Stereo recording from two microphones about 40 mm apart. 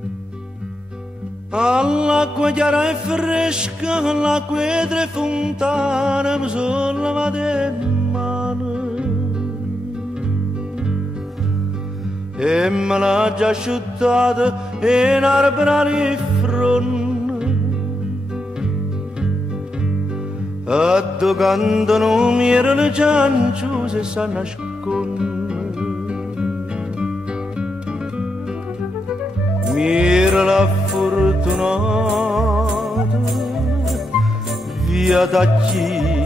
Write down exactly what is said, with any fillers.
All'acqua chiara e fresca, l'acqua e fontana mi sono lavate in mano e me l'ha già asciuttata in arbra di fronte e tu quando non mi ero le cianciuse si nasconde mira la fortunata via da chi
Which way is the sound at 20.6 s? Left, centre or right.
Right.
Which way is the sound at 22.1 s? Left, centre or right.
Right.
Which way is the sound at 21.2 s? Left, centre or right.
Centre.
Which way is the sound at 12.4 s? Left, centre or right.
Centre.